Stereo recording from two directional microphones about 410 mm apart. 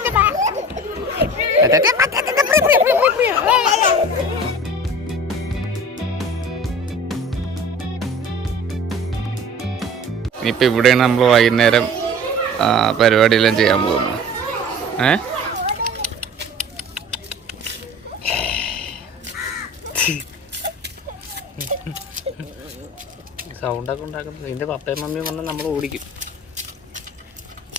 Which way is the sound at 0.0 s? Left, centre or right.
Centre.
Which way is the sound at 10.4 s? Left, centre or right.
Centre.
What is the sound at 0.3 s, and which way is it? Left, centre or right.
Children playing, centre.